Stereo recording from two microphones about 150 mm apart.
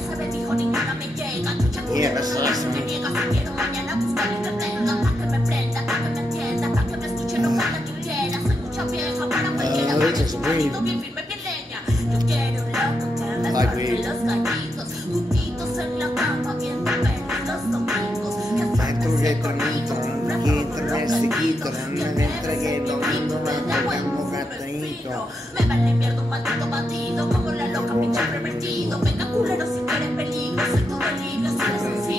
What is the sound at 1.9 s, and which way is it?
Music, 25° right (ahead or behind).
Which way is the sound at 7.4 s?
Centre (ahead or behind).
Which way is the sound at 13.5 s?
25° right (ahead or behind).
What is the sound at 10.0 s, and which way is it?
Music, centre (ahead or behind).